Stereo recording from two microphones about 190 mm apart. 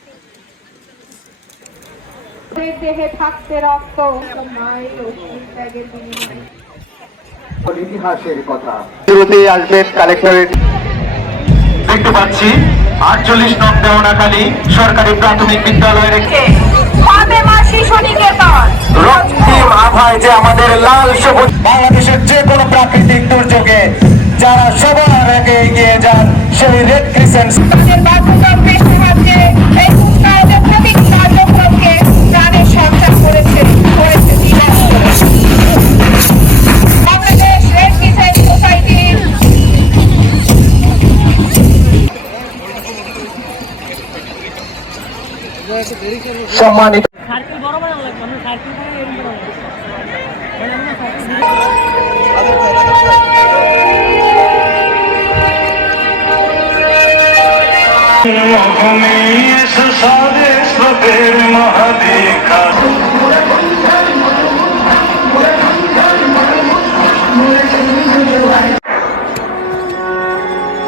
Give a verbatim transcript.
দেহে থাকতে রক্ত ইতিহাসের কথা শুরুতেই আসবেন কালেক্টরেট দেখতে পাচ্ছি আটচল্লিশ নং দেওয়ানাখালী সরকারি প্রাথমিক বিদ্যালয়ের রক্তিম আভায় যে আমাদের লাল সবুজ বাংলাদেশের যে কোনো প্রাকৃতিক দুর্যোগে যারা সবার আগে এগিয়ে যান সেই রেড ক্রিসেন্ট সম্মানিত মহাদিকা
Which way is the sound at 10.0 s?
15° right (ahead or behind).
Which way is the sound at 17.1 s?
10° right (ahead or behind).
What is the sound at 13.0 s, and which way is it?
A man's voice, 20° right (ahead or behind).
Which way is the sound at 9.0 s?
25° right (ahead or behind).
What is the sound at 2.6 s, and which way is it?
A woman's voice, 40° right (ahead or behind).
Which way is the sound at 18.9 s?
5° right (ahead or behind).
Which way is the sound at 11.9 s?
20° right (ahead or behind).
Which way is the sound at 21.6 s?
35° left (ahead or behind).